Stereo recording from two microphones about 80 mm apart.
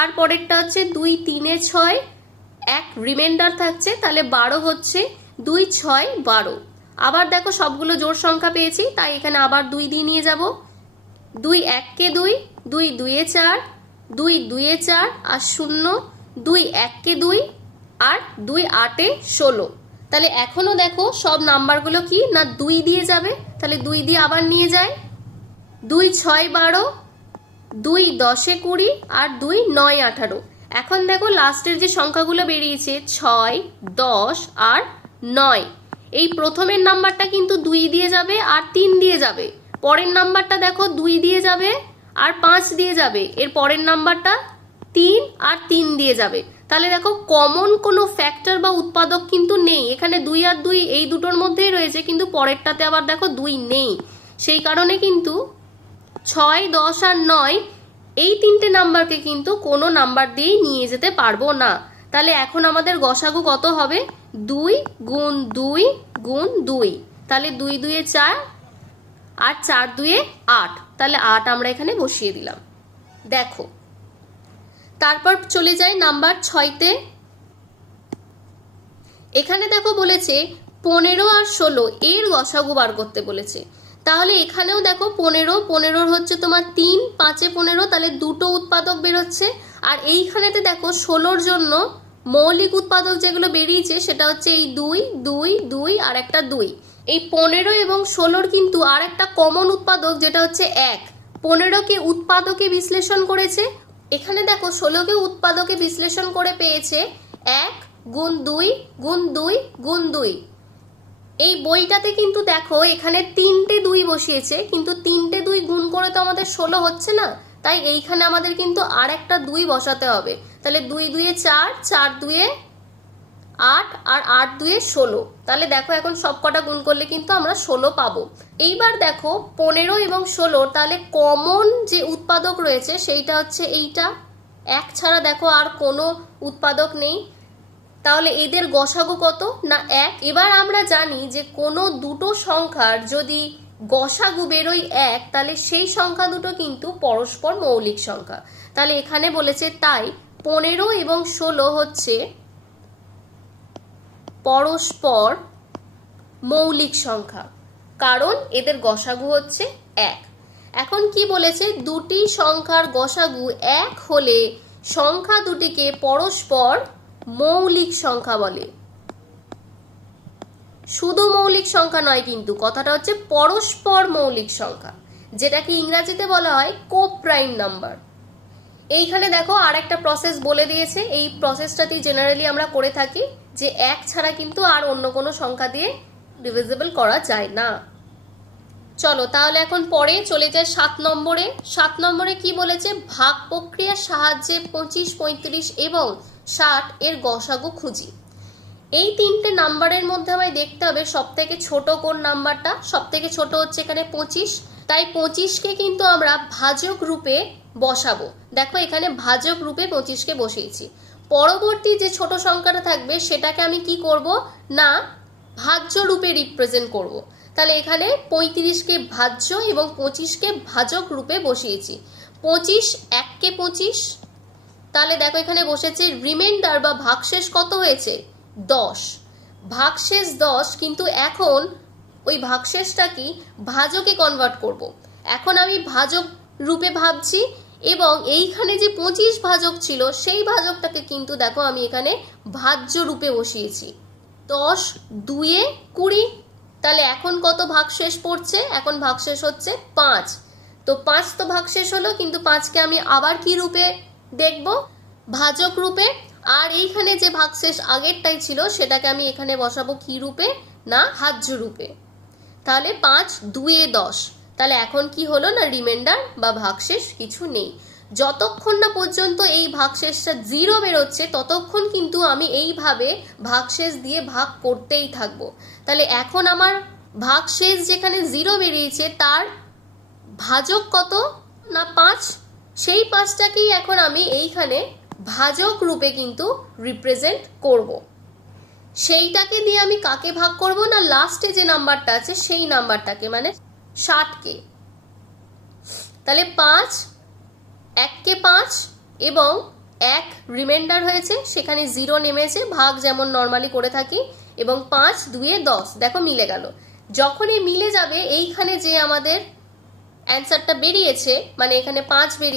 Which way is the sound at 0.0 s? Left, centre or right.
Left.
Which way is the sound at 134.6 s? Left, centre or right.
Left.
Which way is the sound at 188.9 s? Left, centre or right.
Left.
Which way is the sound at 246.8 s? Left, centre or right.
Left.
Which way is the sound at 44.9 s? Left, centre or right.
Left.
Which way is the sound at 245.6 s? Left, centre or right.
Left.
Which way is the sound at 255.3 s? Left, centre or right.
Left.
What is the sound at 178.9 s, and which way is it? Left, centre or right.
A woman's voice, left.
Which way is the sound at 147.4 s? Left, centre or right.
Left.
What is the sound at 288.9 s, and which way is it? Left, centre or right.
A woman's voice, left.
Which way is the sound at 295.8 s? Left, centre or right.
Left.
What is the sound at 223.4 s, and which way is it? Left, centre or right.
A woman's voice, left.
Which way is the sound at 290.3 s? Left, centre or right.
Left.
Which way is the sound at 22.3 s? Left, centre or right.
Left.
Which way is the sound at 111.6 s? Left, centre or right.
Left.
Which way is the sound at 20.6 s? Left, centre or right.
Left.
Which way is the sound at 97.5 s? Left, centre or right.
Left.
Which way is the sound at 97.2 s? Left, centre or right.
Centre.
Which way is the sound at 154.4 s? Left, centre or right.
Left.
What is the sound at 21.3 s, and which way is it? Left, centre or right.
A woman's voice, left.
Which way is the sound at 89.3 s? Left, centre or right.
Left.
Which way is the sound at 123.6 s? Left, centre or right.
Left.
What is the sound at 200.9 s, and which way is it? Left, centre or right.
A woman's voice, left.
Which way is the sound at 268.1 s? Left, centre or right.
Left.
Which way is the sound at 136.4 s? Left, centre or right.
Left.